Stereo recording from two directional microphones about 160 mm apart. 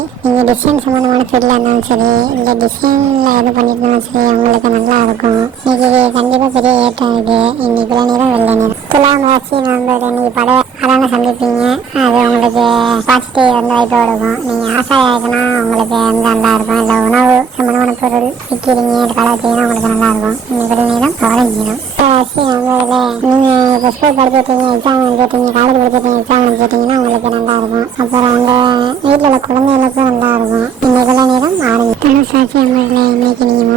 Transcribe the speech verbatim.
நீங்கள் டிசைன் சம்மந்தமான ஃபீல்டில் இருந்தாலும் சரி, இல்லை டிசைனில் எது பண்ணியிருந்தாலும் சரி, உங்களுக்கு நல்லா இருக்கும். இன்றைக்கி கண்டிப்பாக பெரிய ஏற்றம் இருக்குது. இன்றைக்கி நிறம் வெள்ளை நிறம். துலாம் ராசி நம்பர் இன்றைக்கி பல அதான சந்திப்பீங்க. அது உங்களுக்கு பாசிட்டிவ் வந்து வாய்ப்பாக இருக்கும். நீங்கள் ஆசாய ஆகிக்கனா உங்களுக்கு வந்து நல்லா இருக்கும். இல்லை உணவு சம்மந்தமான பொருள் விற்கிறீங்க, கலர் செய்யணும், உங்களுக்கு நல்லாயிருக்கும். இன்றைக்கி நிறம் ஆரஞ்சு நிறம். ராசி நம்பரில் நீங்கள் இப்போ ஸ்கூல் படிச்சுட்டீங்க, எக்ஸாம் எழுதிட்டீங்க, காலேஜ் படிச்சுட்டீங்க, எக்ஸாம் எழுதிட்டீங்கன்னா உங்களுக்கு நல்லாயிருக்கும். அப்புறம் அந்த வீட்டில் உள்ள குழந்தைகளுக்கும் நல்லா இருக்கும். இன்னைக்குள்ள நேரம் ஆரஞ்சு. தனுசு ராசி நம்பரில் இன்னைக்கு நீங்கள்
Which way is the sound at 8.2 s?
10° right (ahead or behind).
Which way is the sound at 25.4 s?
45° right (ahead or behind).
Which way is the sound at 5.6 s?
35° right (ahead or behind).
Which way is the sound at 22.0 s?
40° right (ahead or behind).